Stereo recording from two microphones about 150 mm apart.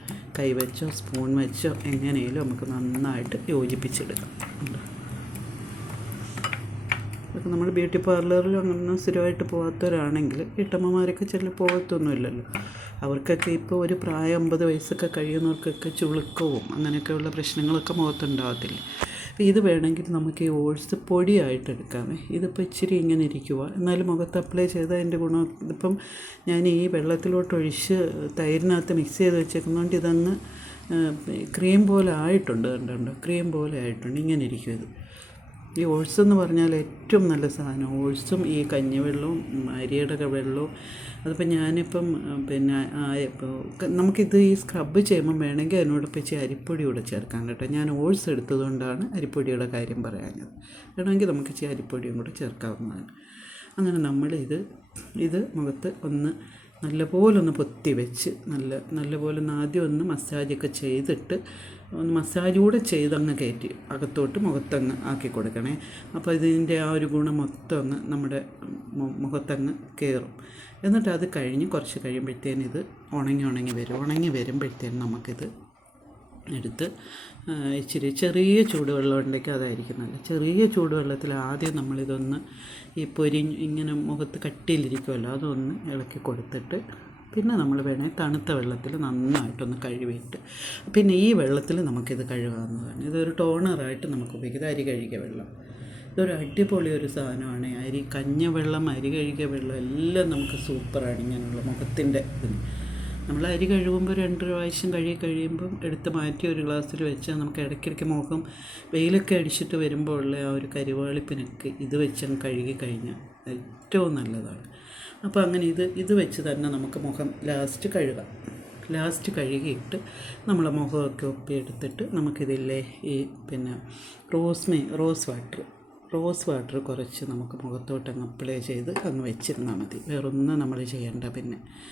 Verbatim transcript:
കൈവച്ചോ spoon വെച്ചോ എങ്ങനെയും നമുക്ക് നന്നായിട്ട് യോജിപ്പിച്ചെടുക്കാം. അതൊക്കെ നമ്മൾ ബ്യൂട്ടി പാർലറിൽ അങ്ങനെ സ്ഥിരമായിട്ട് പോകാത്തവരാണെങ്കിൽ വീട്ടമ്മമാരൊക്കെ ചില പോകത്തൊന്നുമില്ലല്ലോ. അവർക്കൊക്കെ ഇപ്പോൾ ഒരു പ്രായം അമ്പത് വയസ്സൊക്കെ കഴിയുന്നവർക്കൊക്കെ ചുളുക്കവും അങ്ങനെയൊക്കെയുള്ള പ്രശ്നങ്ങളൊക്കെ മുഖത്തുണ്ടാകത്തില്ല. ഇത് വേണമെങ്കിൽ നമുക്ക് ഈ ഓട്സ് പൊടിയായിട്ട് എടുക്കാമേ. ഇതിപ്പോൾ ഇച്ചിരി ഇങ്ങനെ ഇരിക്കുക, എന്നാലും മുഖത്ത് അപ്ലൈ ചെയ്താൽ അതിൻ്റെ ഗുണം. ഇതിപ്പം ഞാൻ ഈ വെള്ളത്തിലോട്ടൊഴിച്ച് തൈരിനകത്ത് മിക്സ് ചെയ്ത് വെച്ചേക്കുന്നതുകൊണ്ട് ഇതങ്ങ് ക്രീം പോലെ ആയിട്ടുണ്ട്. കണ്ടുണ്ടോ, ക്രീം പോലെ ആയിട്ടുണ്ട്. ഇങ്ങനെ ഇരിക്കും ഇത്. ഈ ഓട്സ് എന്ന് പറഞ്ഞാൽ ഏറ്റവും നല്ല സാധനം. ഓട്സും ഈ കഞ്ഞിവെള്ളവും അരിയുടെ വെള്ളവും. അതിപ്പോൾ ഞാനിപ്പം പിന്നെ നമുക്കിത് ഈ സ്ക്രബ് ചെയ്യുമ്പം വേണമെങ്കിൽ അതിനോടൊപ്പം ഇച്ചിരി അരിപ്പൊടി കൂടെ ചേർക്കാം കേട്ടോ. ഞാൻ ഓട്സ് എടുത്തതുകൊണ്ടാണ് അരിപ്പൊടിയുടെ കാര്യം പറയാഞ്ഞത്. വേണമെങ്കിൽ നമുക്ക് ഇച്ചിരി അരിപ്പൊടിയും കൂടെ ചേർക്കാവുന്നതാണ്. അങ്ങനെ നമ്മളിത് ഇത് മുഖത്ത് ഒന്ന് നല്ലപോലെ ഒന്ന് പൊത്തി വെച്ച് നല്ല നല്ലപോലെ ഒന്ന് ആദ്യം ഒന്ന് മസാജൊക്കെ ചെയ്തിട്ട് ഒന്ന് മസാജ് കൂടെ ചെയ്ത് അങ്ങ് കയറ്റി അകത്തോട്ട് മുഖത്തങ്ങ് ആക്കി കൊടുക്കണേ. അപ്പോൾ ഇതിൻ്റെ ആ ഒരു ഗുണം മൊത്തം അങ്ങ് നമ്മുടെ മുഖത്തങ്ങ് കയറും. എന്നിട്ട് അത് കഴിഞ്ഞ് കുറച്ച് കഴിയുമ്പോഴത്തേനും ഇത് ഉണങ്ങി ഉണങ്ങി വരും. ഉണങ്ങി വരുമ്പോഴത്തേനും നമുക്കിത് എടുത്ത് ഇച്ചിരി ചെറിയ ചൂടുവെള്ളം ഉണ്ടെങ്കിൽ അതായിരിക്കും നല്ല. ചെറിയ ചൂടുവെള്ളത്തിൽ ആദ്യം നമ്മളിതൊന്ന് ഈ പൊരി ഇങ്ങനെ മുഖത്ത് കട്ടിയിലിരിക്കുമല്ലോ അതൊന്ന് ഇളക്കി കൊടുത്തിട്ട് പിന്നെ നമ്മൾ വേണമെങ്കിൽ തണുത്ത വെള്ളത്തിൽ നന്നായിട്ടൊന്ന് കഴുകിയിട്ട് പിന്നെ ഈ വെള്ളത്തിൽ നമുക്കിത് കഴുകാവുന്നതാണ്. ഇതൊരു ടോണറായിട്ട് നമുക്ക് ഉപയോഗിക്കാം. അരി കഴുകിയ വെള്ളം ഇതൊരു അടിപൊളി ഒരു സാധനമാണ്. അരി കഞ്ഞ വെള്ളം അരി കഴുകിയ വെള്ളം എല്ലാം നമുക്ക് സൂപ്പറാണ് ഇങ്ങനെയുള്ള മുഖത്തിൻ്റെ ഇതിന്. നമ്മൾ അരി കഴുകുമ്പോൾ രണ്ട് പ്രാവശ്യം കഴുകി കഴിയുമ്പം എടുത്ത് മാറ്റി ഒരു ഗ്ലാസ്സിൽ വെച്ചാൽ നമുക്ക് ഇടയ്ക്കിടയ്ക്ക് മുഖം വെയിലൊക്കെ അടിച്ചിട്ട് വരുമ്പോൾ ഉള്ള ആ ഒരു കരിവാളിപ്പിനൊക്കെ ഇത് വെച്ച് കഴുകി കഴിഞ്ഞാൽ ഏറ്റവും നല്ലതാണ്. അപ്പോൾ അങ്ങനെ ഇത് ഇത് വെച്ച് തന്നെ നമുക്ക് മുഖം ലാസ്റ്റ് കഴുകാം. ലാസ്റ്റ് കഴുകിയിട്ട് നമ്മൾ മുഖമൊക്കെ ഒപ്പിയെടുത്തിട്ട് നമുക്കിതില്ലേ ഈ പിന്നെ റോസ്മേ റോസ് വാട്ടർ റോസ് വാട്ടർ കുറച്ച് നമുക്ക് മുഖത്തോട്ട് അങ്ങ് അപ്ലൈ ചെയ്ത് അങ്ങ് വെച്ചിരുന്നാൽ മതി. വേറൊന്നും നമ്മൾ ചെയ്യേണ്ട. പിന്നെ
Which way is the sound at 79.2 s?
20° left (ahead or behind).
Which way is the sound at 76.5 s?
5° left (ahead or behind).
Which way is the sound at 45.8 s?
Centre (ahead or behind).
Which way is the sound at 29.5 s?
5° left (ahead or behind).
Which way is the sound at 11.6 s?
5° right (ahead or behind).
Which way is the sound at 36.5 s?
20° left (ahead or behind).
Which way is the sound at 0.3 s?
10° right (ahead or behind).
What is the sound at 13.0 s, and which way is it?
Speech, centre (ahead or behind).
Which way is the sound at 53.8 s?
10° right (ahead or behind).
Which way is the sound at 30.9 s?
10° right (ahead or behind).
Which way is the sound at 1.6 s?
5° left (ahead or behind).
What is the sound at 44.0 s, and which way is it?
Speech, 5° right (ahead or behind).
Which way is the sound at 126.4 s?
Centre (ahead or behind).